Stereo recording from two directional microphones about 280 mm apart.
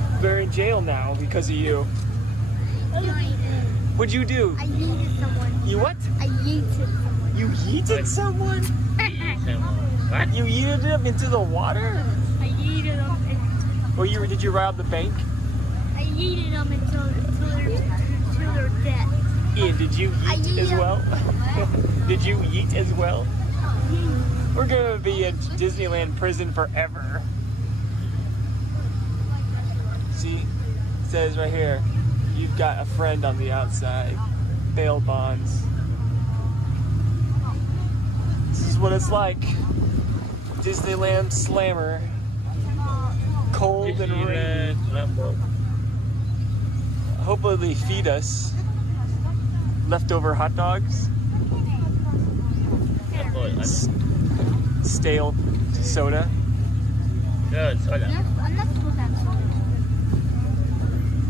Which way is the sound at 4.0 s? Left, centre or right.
Right.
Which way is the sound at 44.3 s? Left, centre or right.
Centre.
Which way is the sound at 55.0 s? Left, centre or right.
Centre.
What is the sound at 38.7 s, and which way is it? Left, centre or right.
Speech, centre.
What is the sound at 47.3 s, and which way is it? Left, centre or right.
Speech, right.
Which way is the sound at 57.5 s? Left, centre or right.
Centre.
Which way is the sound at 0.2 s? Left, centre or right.
Right.